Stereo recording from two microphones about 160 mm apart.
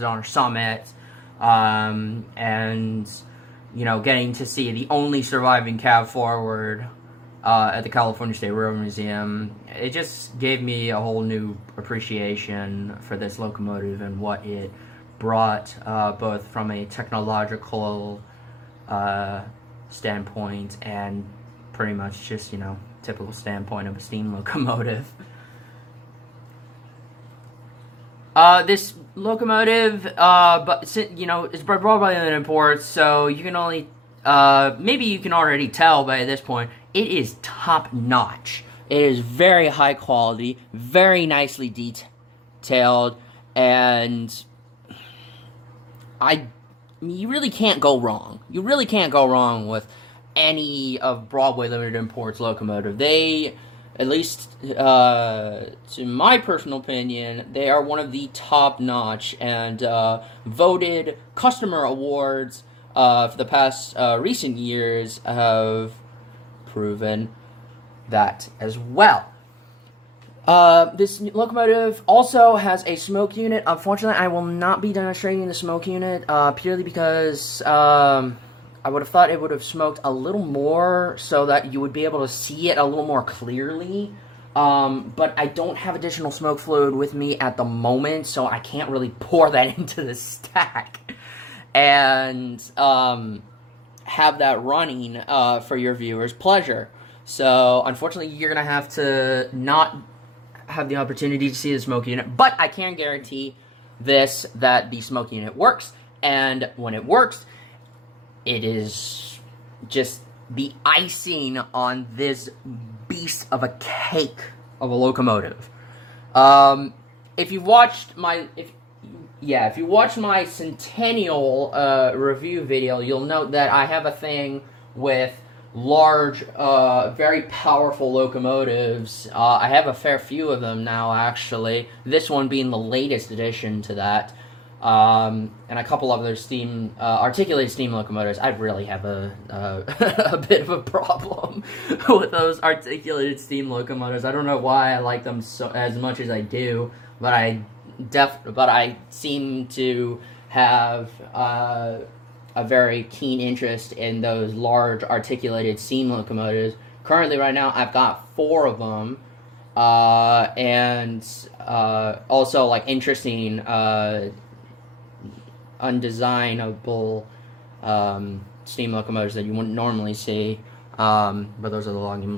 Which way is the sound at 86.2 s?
20° left (ahead or behind).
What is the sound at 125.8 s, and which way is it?
Speech, 30° left (ahead or behind).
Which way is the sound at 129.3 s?
30° left (ahead or behind).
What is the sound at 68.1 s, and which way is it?
Speech, 25° left (ahead or behind).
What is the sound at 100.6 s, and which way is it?
Speech, centre (ahead or behind).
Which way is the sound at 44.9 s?
40° left (ahead or behind).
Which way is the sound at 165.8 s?
45° left (ahead or behind).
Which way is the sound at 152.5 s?
45° left (ahead or behind).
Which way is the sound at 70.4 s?
40° left (ahead or behind).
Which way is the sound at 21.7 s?
15° left (ahead or behind).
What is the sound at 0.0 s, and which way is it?
Speech, 15° left (ahead or behind).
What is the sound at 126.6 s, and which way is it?
Speech, 50° left (ahead or behind).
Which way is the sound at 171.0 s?
20° left (ahead or behind).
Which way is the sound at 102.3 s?
20° left (ahead or behind).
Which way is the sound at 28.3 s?
10° left (ahead or behind).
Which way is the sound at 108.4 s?
30° left (ahead or behind).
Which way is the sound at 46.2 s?
40° left (ahead or behind).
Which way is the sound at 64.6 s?
35° left (ahead or behind).